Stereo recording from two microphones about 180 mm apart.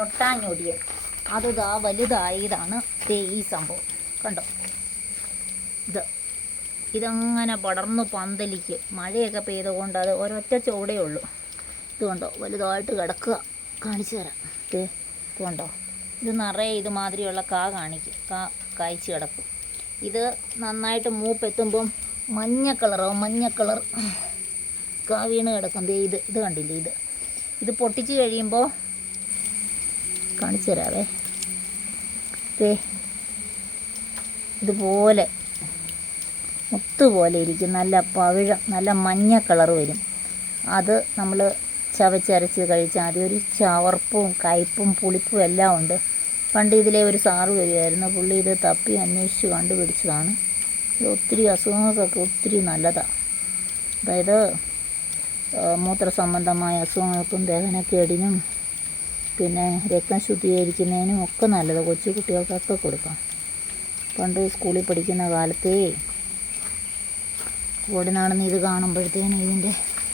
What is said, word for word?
ഒട്ടാഞ്ഞൊടിയൻ അത് ഇതാ വലുതായതാണ് ദേ ഈ സംഭവം കണ്ടോ. ഇത് ഇതങ്ങനെ പടർന്ന് പന്തലിക്ക് മഴയൊക്കെ പെയ്തുകൊണ്ട് അത് ഒരൊറ്റ ചുവടേ ഉള്ളൂ. ഇത് കണ്ടോ വലുതായിട്ട് കിടക്കുക. കാണിച്ചു തരാം. ഇത് ഇത് കണ്ടോ ഇത് നിറയെ ഇതുമാതിരിയുള്ള കാ കാണിക്കും, കാ കായ്ച്ച് കിടക്കും. ഇത് നന്നായിട്ട് മൂപ്പെത്തുമ്പം മഞ്ഞ കളറാവും, മഞ്ഞ കളർ കാ വീണ് കിടക്കും. ദേ ഇത് ഇത് കണ്ടില്ലേ, ഇത് ഇത് പൊട്ടിച്ച് കഴിയുമ്പോൾ കാണിച്ചു തരാവേ. ദേ ഇതുപോലെ മുത്തുപോലെ ഇരിക്കും, നല്ല പവിഴം, നല്ല മഞ്ഞ കളർ വരും. അത് നമ്മൾ ചവച്ചരച്ച് കഴിച്ചാൽ മതി. ഒരു ചവർപ്പും കയ്പും പുളിപ്പും എല്ലാം ഉണ്ട്. പണ്ട് ഇതിലെ ഒരു സാറ് വരുമായിരുന്നു, പുള്ളി ഇത് തപ്പി അന്വേഷിച്ച് കണ്ടുപിടിച്ചതാണ്. ഇത് ഒത്തിരി അസുഖങ്ങൾക്കൊക്കെ ഒത്തിരി നല്ലതാണ്. അതായത് മൂത്ര സംബന്ധമായ അസുഖങ്ങൾക്കും ദഹനക്കേടിനും പിന്നെ രക്തം ശുദ്ധീകരിക്കുന്നതിനും ഒക്കെ നല്ലത്. കൊച്ചു കുട്ടികൾക്കൊക്കെ കൊടുക്കാം. പണ്ട് സ്കൂളിൽ പഠിക്കുന്ന കാലത്തേ ഓടി നടന്ന് ഇത് കാണുമ്പോഴത്തേനും ഇതിൻ്റെ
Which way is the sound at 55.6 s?
10° left (ahead or behind).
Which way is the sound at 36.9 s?
10° left (ahead or behind).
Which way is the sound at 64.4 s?
Centre (ahead or behind).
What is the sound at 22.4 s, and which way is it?
Speech, 15° left (ahead or behind).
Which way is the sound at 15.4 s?
10° left (ahead or behind).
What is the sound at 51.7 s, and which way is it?
Speech, 5° left (ahead or behind).